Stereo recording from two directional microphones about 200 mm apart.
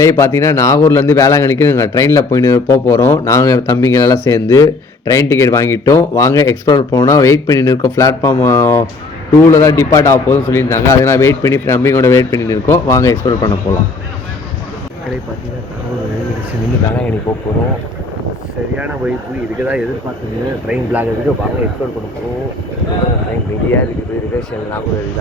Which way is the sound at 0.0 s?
15° left (ahead or behind).